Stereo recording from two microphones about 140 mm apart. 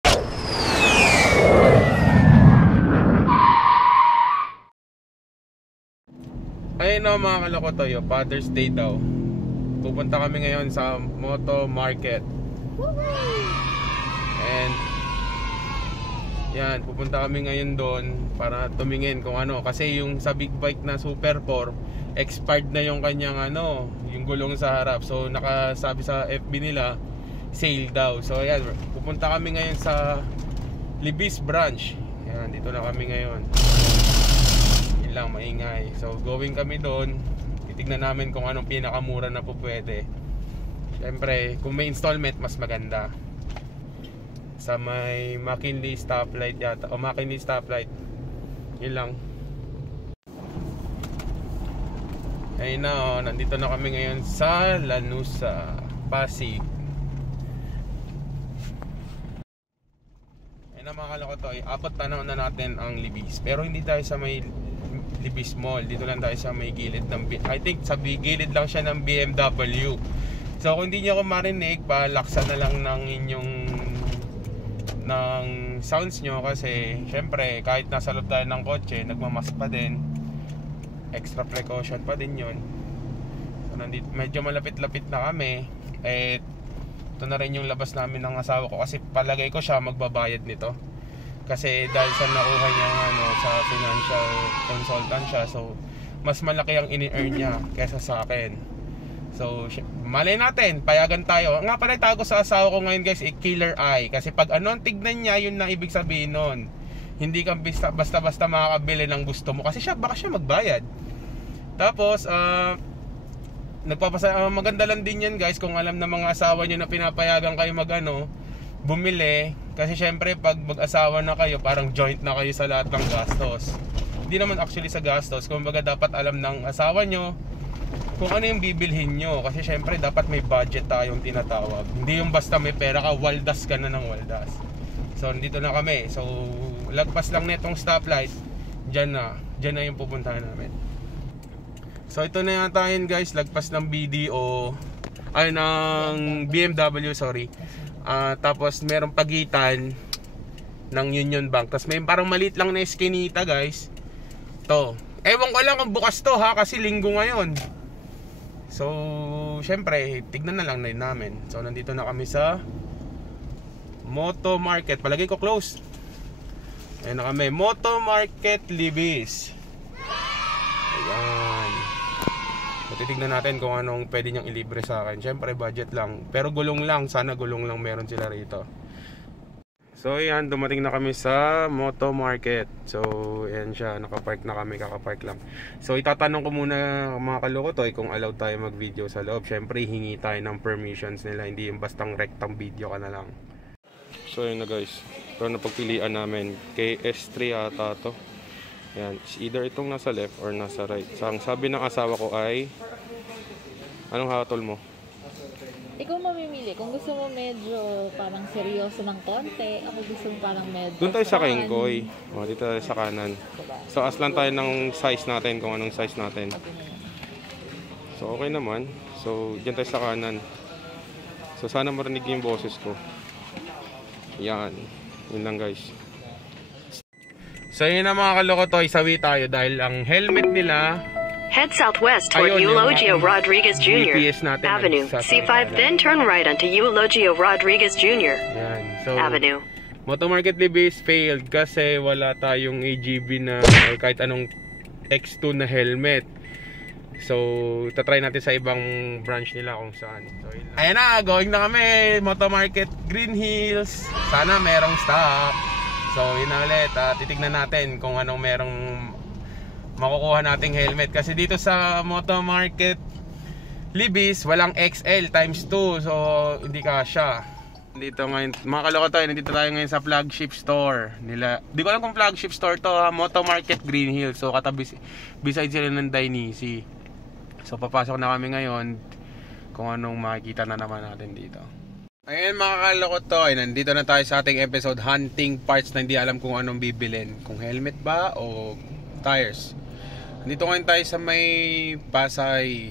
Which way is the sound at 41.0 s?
30° right (ahead or behind).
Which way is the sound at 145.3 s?
10° right (ahead or behind).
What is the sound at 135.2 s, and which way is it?
Speech, 55° right (ahead or behind).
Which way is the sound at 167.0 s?
35° right (ahead or behind).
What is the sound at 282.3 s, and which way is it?
Speech, 30° right (ahead or behind).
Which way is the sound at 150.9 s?
20° right (ahead or behind).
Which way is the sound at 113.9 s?
45° right (ahead or behind).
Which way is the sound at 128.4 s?
40° right (ahead or behind).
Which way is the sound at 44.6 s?
40° right (ahead or behind).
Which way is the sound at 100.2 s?
40° right (ahead or behind).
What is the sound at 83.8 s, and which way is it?
Speech, 45° right (ahead or behind).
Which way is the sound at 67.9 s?
35° right (ahead or behind).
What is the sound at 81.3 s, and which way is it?
Speech, 40° right (ahead or behind).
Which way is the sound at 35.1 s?
35° right (ahead or behind).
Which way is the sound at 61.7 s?
30° right (ahead or behind).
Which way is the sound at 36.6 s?
45° right (ahead or behind).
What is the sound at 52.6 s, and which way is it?
Speech, 40° right (ahead or behind).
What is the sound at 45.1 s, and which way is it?
Speech, 40° right (ahead or behind).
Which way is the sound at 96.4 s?
40° right (ahead or behind).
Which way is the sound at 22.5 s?
40° right (ahead or behind).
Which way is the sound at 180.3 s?
15° right (ahead or behind).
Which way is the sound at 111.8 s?
40° right (ahead or behind).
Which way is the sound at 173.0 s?
35° right (ahead or behind).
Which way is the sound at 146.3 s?
10° right (ahead or behind).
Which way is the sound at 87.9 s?
35° right (ahead or behind).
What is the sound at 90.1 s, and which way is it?
A man's voice, 40° right (ahead or behind).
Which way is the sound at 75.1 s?
35° right (ahead or behind).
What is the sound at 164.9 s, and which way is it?
Speech, 35° right (ahead or behind).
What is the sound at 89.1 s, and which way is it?
Speech, 55° right (ahead or behind).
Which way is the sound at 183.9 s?
Centre (ahead or behind).